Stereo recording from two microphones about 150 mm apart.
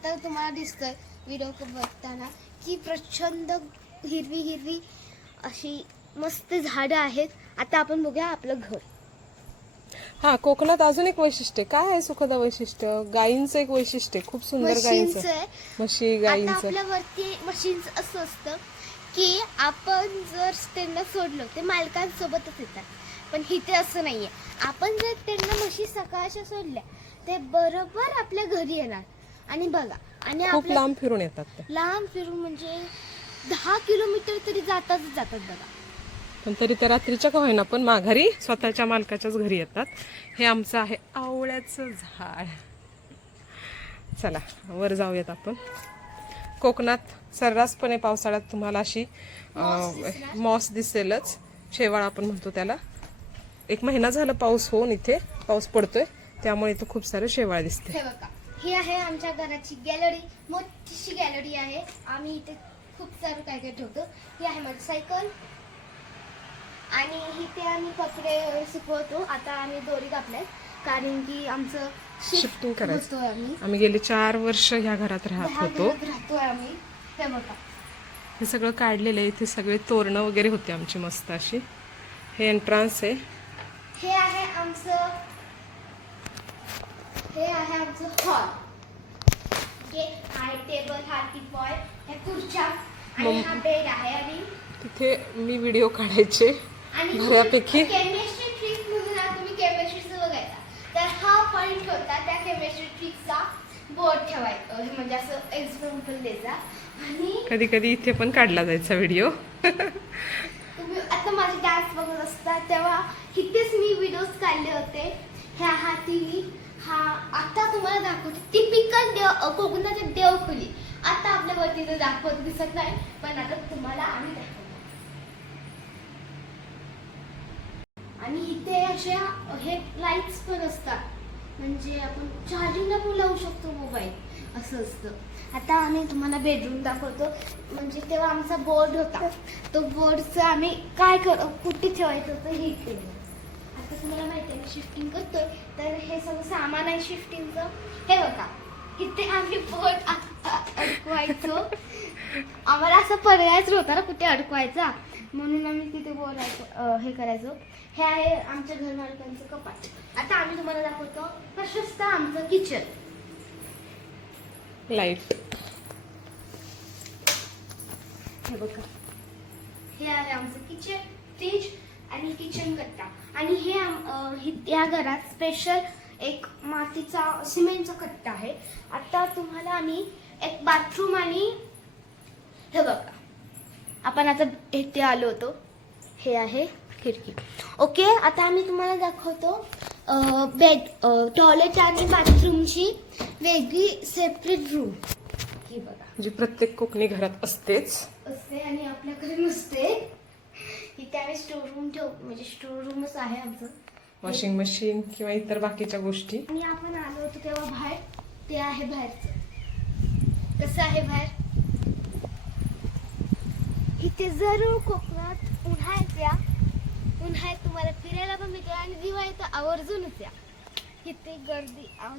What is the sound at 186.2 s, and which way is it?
A woman's voice, 20° left (ahead or behind).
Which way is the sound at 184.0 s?
10° right (ahead or behind).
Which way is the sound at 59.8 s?
15° right (ahead or behind).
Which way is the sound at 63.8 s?
40° right (ahead or behind).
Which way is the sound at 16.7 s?
15° right (ahead or behind).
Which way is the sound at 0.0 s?
15° right (ahead or behind).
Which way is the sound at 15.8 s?
30° right (ahead or behind).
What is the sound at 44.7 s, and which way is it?
A woman's voice, 15° right (ahead or behind).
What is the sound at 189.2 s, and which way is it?
A child's voice, 25° right (ahead or behind).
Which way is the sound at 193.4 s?
25° right (ahead or behind).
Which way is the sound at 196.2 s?
20° right (ahead or behind).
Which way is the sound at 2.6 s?
10° right (ahead or behind).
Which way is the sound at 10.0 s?
40° right (ahead or behind).